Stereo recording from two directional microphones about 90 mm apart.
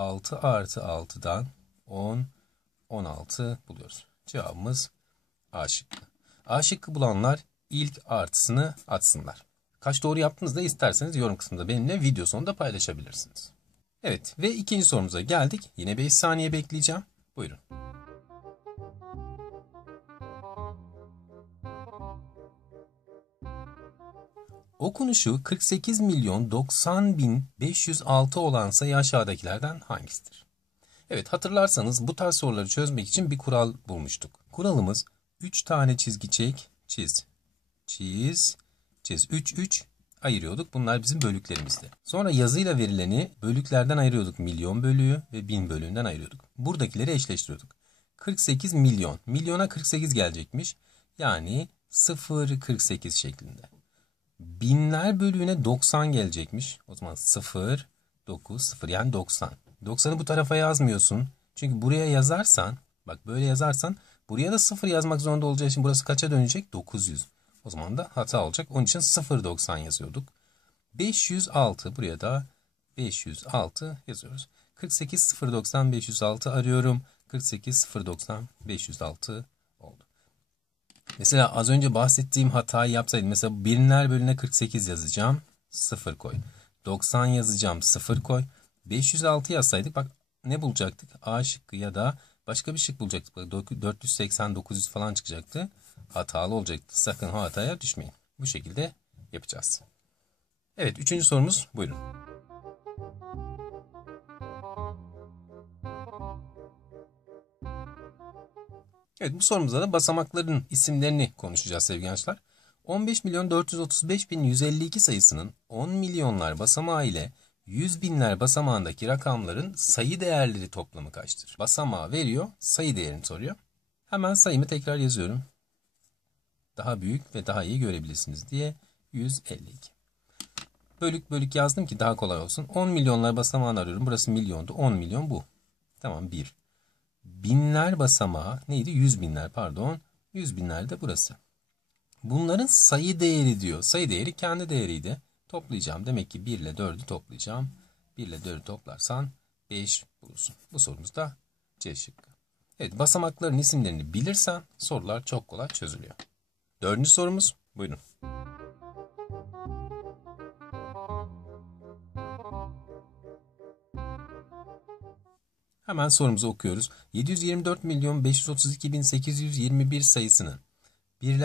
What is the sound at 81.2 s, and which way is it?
Speech, 50° left (ahead or behind).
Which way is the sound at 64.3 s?
40° left (ahead or behind).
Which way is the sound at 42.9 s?
55° left (ahead or behind).